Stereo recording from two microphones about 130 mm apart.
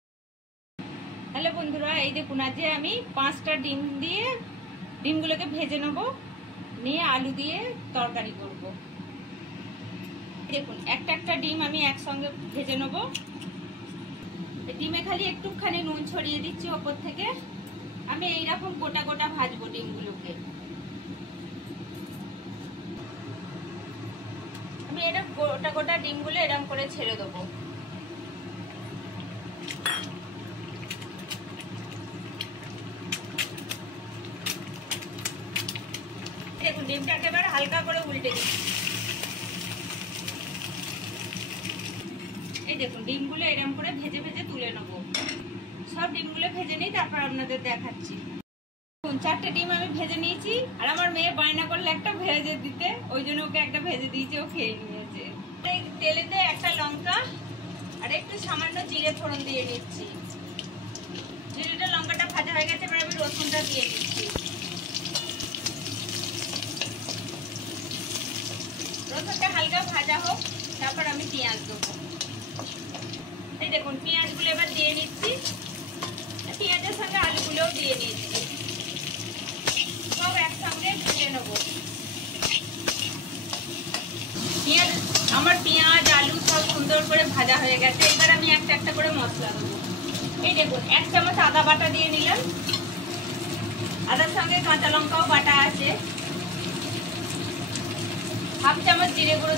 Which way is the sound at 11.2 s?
60° right (ahead or behind).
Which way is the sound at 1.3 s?
75° right (ahead or behind).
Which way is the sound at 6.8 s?
65° right (ahead or behind).